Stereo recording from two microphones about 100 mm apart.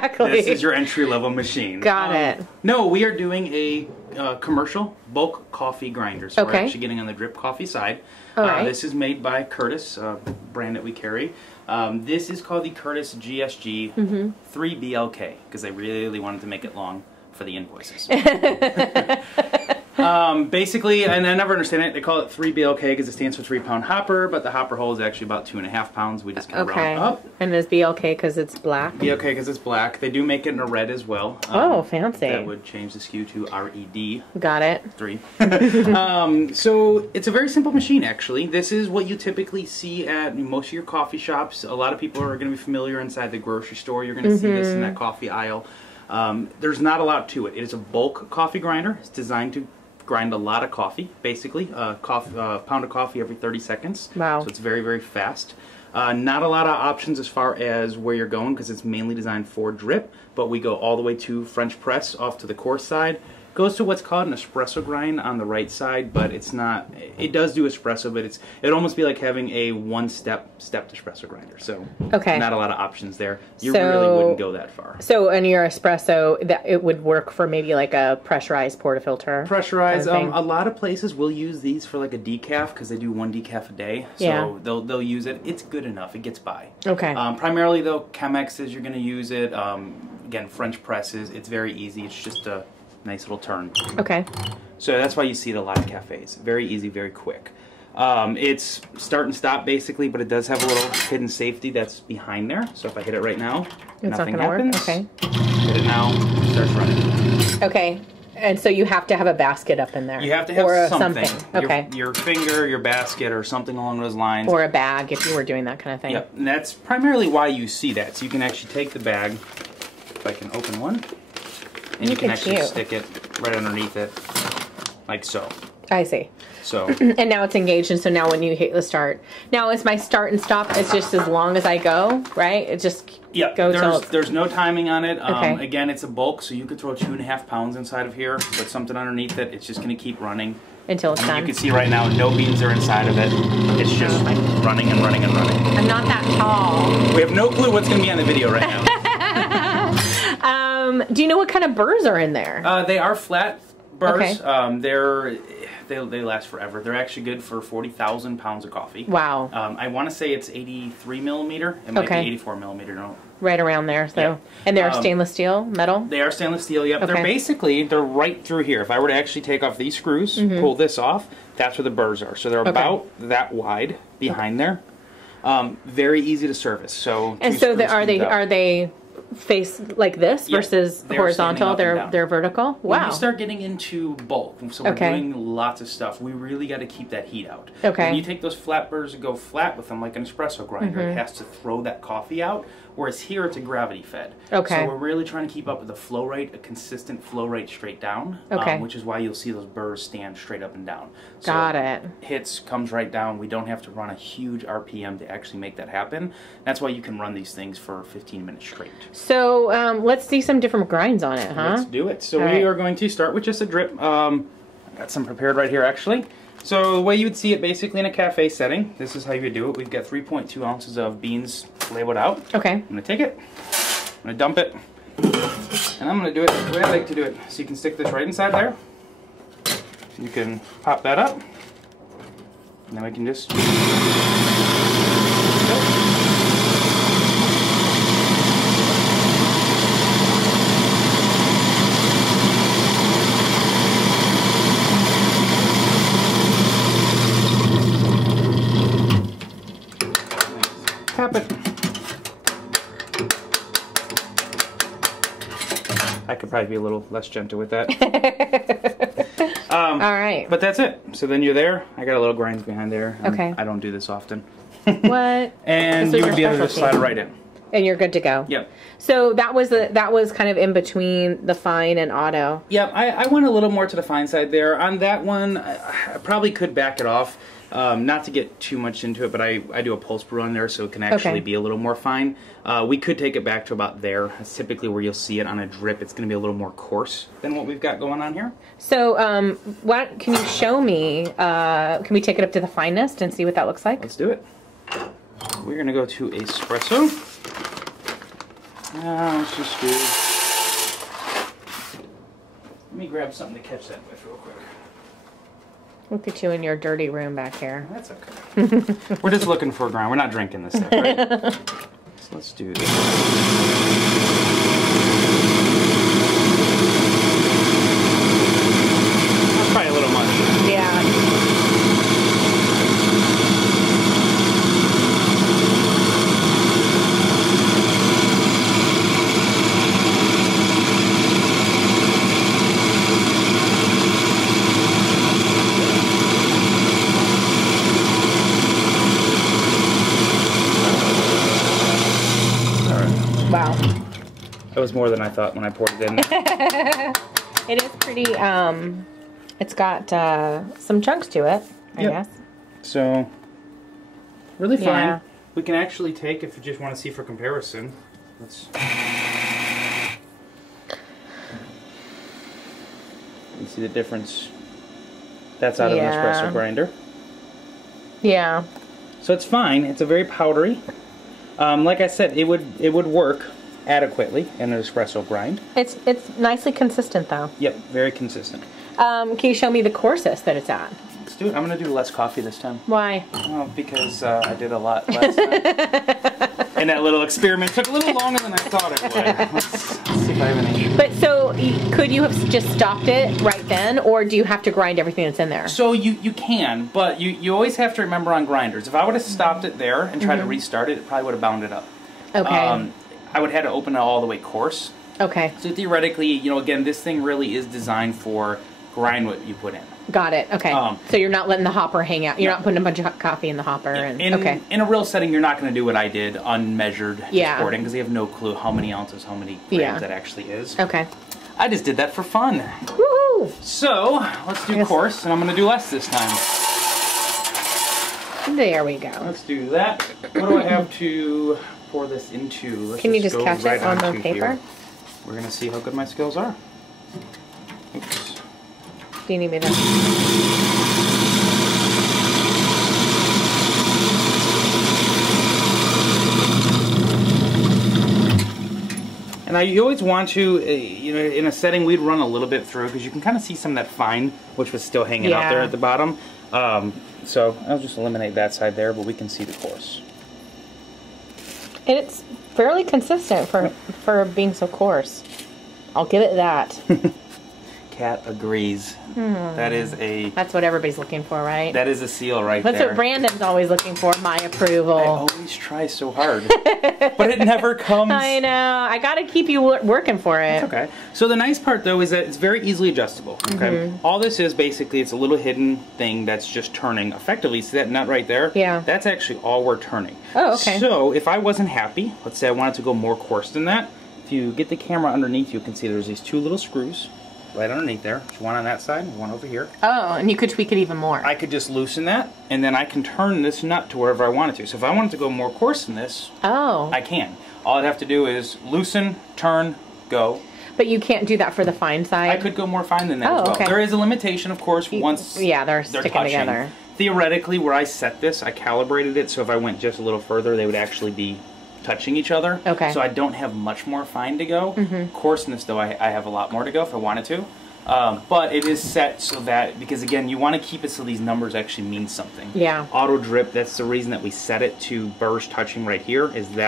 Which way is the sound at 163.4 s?
5° right (ahead or behind).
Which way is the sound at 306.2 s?
5° right (ahead or behind).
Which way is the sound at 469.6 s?
5° right (ahead or behind).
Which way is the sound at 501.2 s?
Centre (ahead or behind).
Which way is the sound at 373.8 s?
Centre (ahead or behind).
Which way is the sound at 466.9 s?
10° left (ahead or behind).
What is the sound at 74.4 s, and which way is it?
Speech, 20° left (ahead or behind).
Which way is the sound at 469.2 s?
20° right (ahead or behind).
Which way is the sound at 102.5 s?
Centre (ahead or behind).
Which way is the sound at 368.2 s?
5° right (ahead or behind).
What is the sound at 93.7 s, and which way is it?
Speech, 5° right (ahead or behind).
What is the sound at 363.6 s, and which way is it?
Speech, centre (ahead or behind).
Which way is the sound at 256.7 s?
5° left (ahead or behind).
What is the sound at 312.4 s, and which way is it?
Sewing machine, 5° left (ahead or behind).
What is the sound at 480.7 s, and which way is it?
Speech, 10° left (ahead or behind).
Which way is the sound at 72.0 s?
5° right (ahead or behind).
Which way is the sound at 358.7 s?
Centre (ahead or behind).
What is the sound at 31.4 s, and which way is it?
Speech, 5° right (ahead or behind).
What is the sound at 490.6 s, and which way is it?
Speech, 10° left (ahead or behind).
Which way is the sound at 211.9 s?
15° left (ahead or behind).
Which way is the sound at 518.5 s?
15° left (ahead or behind).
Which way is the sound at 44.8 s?
15° left (ahead or behind).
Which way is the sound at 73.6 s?
5° right (ahead or behind).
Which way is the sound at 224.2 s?
10° left (ahead or behind).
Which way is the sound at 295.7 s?
10° left (ahead or behind).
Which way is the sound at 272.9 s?
15° left (ahead or behind).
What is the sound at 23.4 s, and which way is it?
Speech, 15° left (ahead or behind).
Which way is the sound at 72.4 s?
20° left (ahead or behind).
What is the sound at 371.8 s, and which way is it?
Speech, 15° left (ahead or behind).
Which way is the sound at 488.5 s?
5° right (ahead or behind).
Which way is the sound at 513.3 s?
5° right (ahead or behind).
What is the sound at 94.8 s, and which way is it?
Speech, 15° left (ahead or behind).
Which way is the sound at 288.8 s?
5° right (ahead or behind).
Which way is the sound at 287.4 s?
5° left (ahead or behind).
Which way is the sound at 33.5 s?
5° left (ahead or behind).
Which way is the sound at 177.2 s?
Centre (ahead or behind).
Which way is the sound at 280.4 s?
15° left (ahead or behind).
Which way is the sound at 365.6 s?
5° left (ahead or behind).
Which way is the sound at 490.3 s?
5° right (ahead or behind).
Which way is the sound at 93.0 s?
10° left (ahead or behind).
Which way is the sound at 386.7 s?
10° left (ahead or behind).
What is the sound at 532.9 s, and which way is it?
Speech, 15° left (ahead or behind).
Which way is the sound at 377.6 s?
10° left (ahead or behind).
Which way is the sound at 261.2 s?
15° left (ahead or behind).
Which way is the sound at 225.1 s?
15° right (ahead or behind).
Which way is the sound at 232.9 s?
5° left (ahead or behind).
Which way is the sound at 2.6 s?
15° left (ahead or behind).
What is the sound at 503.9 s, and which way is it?
Speech, 20° left (ahead or behind).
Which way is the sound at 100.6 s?
Centre (ahead or behind).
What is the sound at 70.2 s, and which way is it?
Speech, 20° left (ahead or behind).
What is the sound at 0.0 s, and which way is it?
Speech, 5° right (ahead or behind).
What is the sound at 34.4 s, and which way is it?
Speech, 10° right (ahead or behind).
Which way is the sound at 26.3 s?
5° right (ahead or behind).